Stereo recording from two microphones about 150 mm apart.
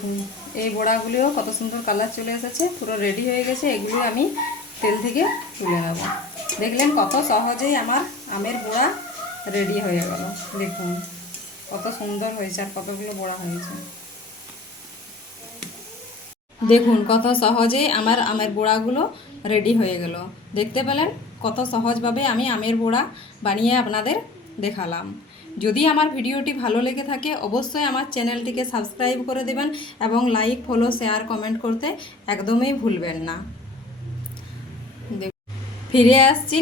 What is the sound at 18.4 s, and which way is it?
Speech, 35° left (ahead or behind).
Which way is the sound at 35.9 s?
35° left (ahead or behind).